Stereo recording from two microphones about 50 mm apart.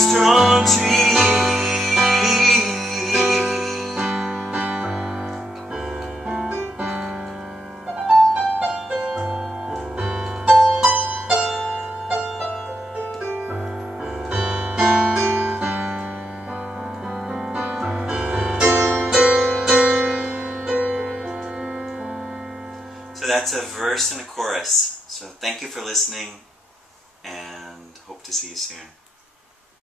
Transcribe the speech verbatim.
strong tree. So that's a verse and a chorus. So thank you for listening, and hope to see you soon.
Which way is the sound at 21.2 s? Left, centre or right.
Centre.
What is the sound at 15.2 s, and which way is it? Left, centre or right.
Music, right.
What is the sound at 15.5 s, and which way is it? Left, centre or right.
Music, right.